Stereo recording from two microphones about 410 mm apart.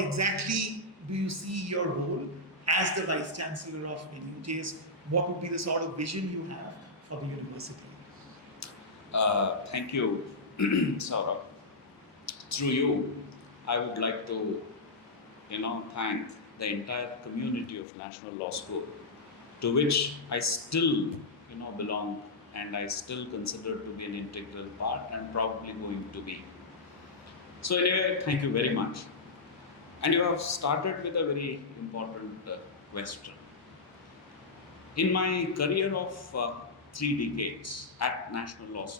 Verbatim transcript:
exactly do you see your role as the Vice Chancellor of M U J S? What would be the sort of vision you have for the university? Uh, thank you, Saurabh. Through you, I would like to, you know, thank the entire community of National Law School, to which I still, you know, belong, and I still consider to be an integral part and probably going to be. So anyway, thank you very much. And you have started with a very important uh, question. In my career of uh, three decades at National Law School,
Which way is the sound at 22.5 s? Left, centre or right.
Left.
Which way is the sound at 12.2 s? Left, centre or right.
Left.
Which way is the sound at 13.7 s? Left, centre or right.
Left.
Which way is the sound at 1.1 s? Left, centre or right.
Right.